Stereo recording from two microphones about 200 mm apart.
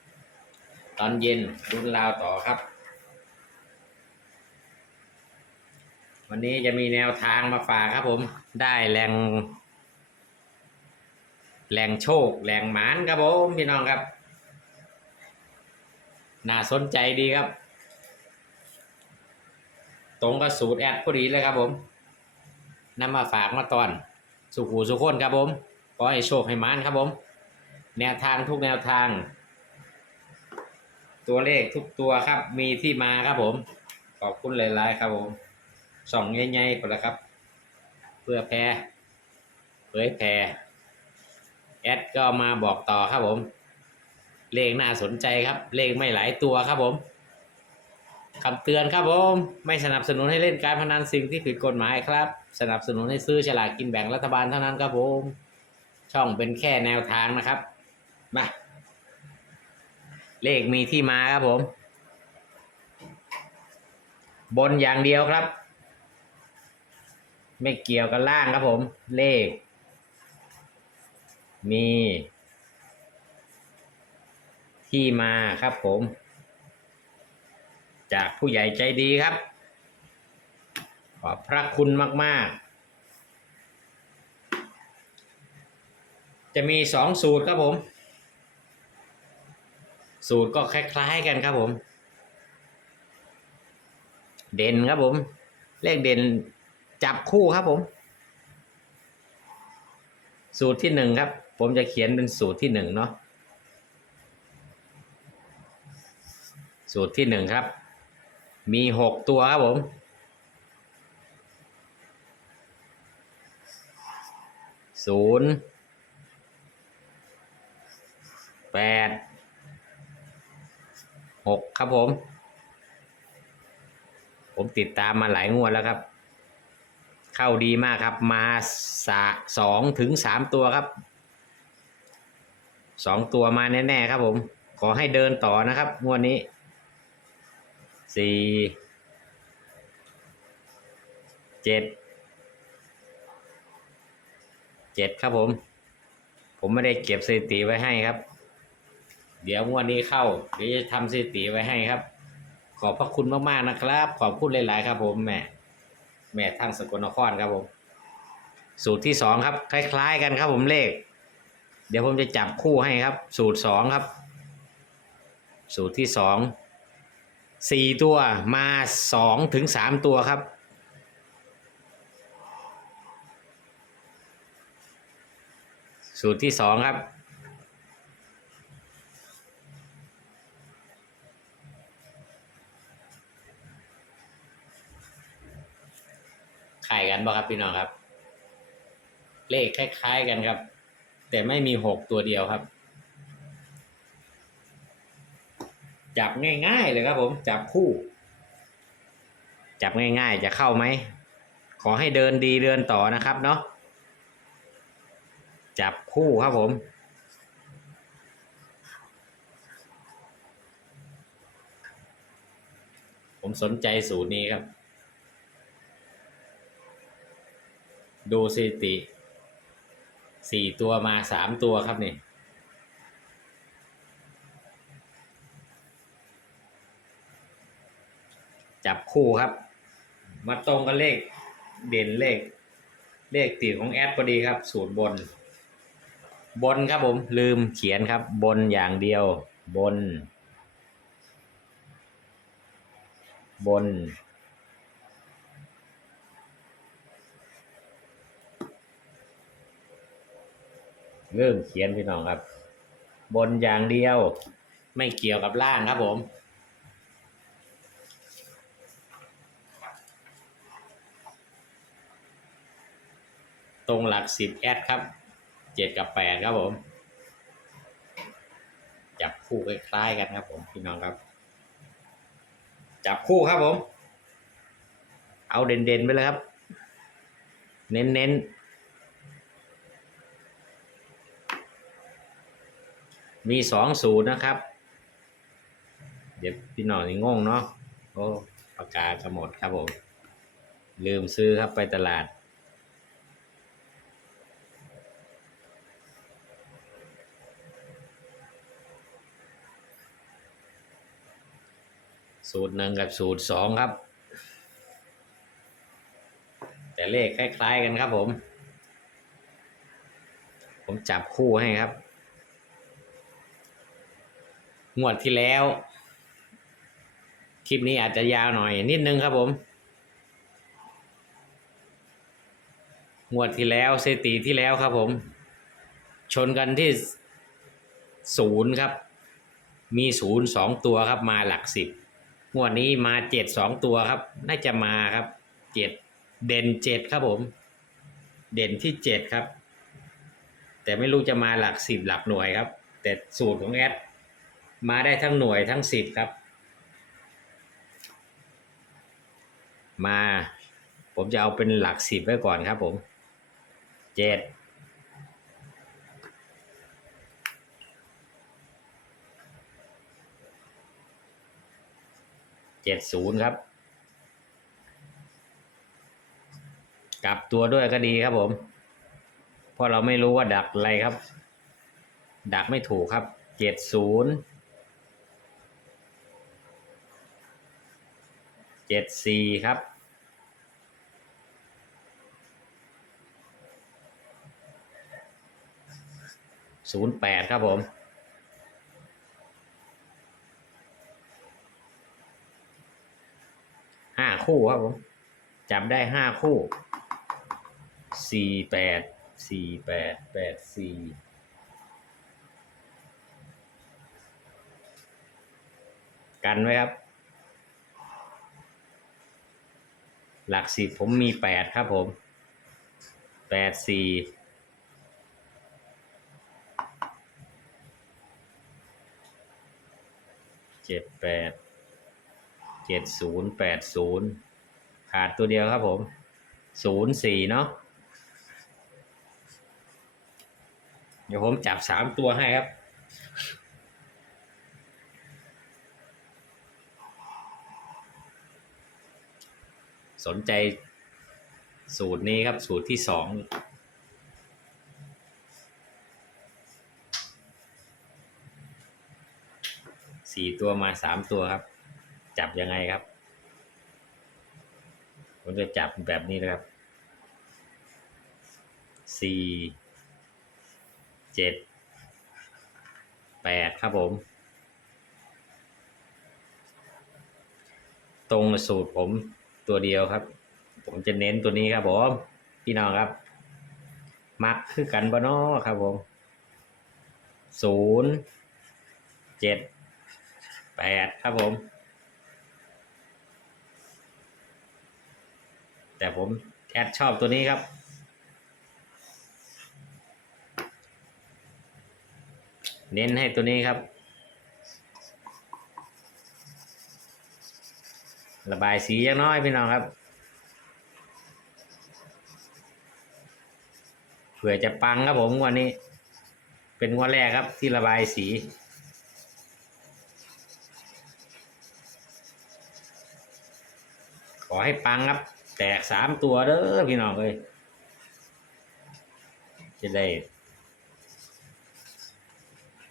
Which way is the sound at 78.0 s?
50° left (ahead or behind).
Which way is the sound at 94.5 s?
50° left (ahead or behind).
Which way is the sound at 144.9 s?
50° left (ahead or behind).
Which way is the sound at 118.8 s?
50° left (ahead or behind).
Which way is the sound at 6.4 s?
50° left (ahead or behind).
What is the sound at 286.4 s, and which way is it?
Speech, 55° left (ahead or behind).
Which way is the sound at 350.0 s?
50° left (ahead or behind).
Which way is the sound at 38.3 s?
35° left (ahead or behind).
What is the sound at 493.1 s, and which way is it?
Speech, 50° left (ahead or behind).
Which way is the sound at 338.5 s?
50° left (ahead or behind).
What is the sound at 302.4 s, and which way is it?
Speech, 45° left (ahead or behind).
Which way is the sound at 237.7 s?
50° left (ahead or behind).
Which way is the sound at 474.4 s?
40° left (ahead or behind).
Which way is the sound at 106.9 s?
50° left (ahead or behind).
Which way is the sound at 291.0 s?
50° left (ahead or behind).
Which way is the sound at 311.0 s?
50° left (ahead or behind).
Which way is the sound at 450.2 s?
35° left (ahead or behind).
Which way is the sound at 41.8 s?
35° left (ahead or behind).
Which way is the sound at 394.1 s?
45° left (ahead or behind).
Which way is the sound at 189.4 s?
25° left (ahead or behind).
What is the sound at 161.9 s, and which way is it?
Speech, 50° left (ahead or behind).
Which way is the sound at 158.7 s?
50° left (ahead or behind).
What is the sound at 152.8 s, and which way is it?
Speech, 45° left (ahead or behind).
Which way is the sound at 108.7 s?
55° left (ahead or behind).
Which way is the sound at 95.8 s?
50° left (ahead or behind).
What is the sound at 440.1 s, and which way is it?
Speech, 45° left (ahead or behind).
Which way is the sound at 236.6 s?
35° left (ahead or behind).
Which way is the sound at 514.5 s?
50° left (ahead or behind).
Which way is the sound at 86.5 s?
40° left (ahead or behind).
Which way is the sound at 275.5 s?
45° left (ahead or behind).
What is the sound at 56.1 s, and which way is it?
Speech, 30° left (ahead or behind).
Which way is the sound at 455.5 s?
50° left (ahead or behind).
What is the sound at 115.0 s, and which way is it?
Speech, 50° left (ahead or behind).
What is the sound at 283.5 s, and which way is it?
Speech, 50° left (ahead or behind).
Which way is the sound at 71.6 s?
45° left (ahead or behind).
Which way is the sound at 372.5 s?
55° left (ahead or behind).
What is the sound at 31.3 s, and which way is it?
Speech, 40° left (ahead or behind).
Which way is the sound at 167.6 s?
45° left (ahead or behind).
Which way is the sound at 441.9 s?
40° left (ahead or behind).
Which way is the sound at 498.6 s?
50° left (ahead or behind).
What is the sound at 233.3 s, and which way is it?
Speech, 50° left (ahead or behind).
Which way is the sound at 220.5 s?
30° left (ahead or behind).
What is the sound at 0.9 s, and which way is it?
Speech, 30° left (ahead or behind).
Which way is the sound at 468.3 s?
50° left (ahead or behind).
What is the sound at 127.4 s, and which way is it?
Speech, 50° left (ahead or behind).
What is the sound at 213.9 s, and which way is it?
Speech, 30° left (ahead or behind).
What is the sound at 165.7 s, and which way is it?
Speech, 45° left (ahead or behind).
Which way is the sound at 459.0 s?
45° left (ahead or behind).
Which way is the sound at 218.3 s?
30° left (ahead or behind).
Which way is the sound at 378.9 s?
45° left (ahead or behind).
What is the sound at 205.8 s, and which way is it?
Speech, 50° left (ahead or behind).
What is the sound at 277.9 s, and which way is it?
Speech, 45° left (ahead or behind).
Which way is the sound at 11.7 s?
45° left (ahead or behind).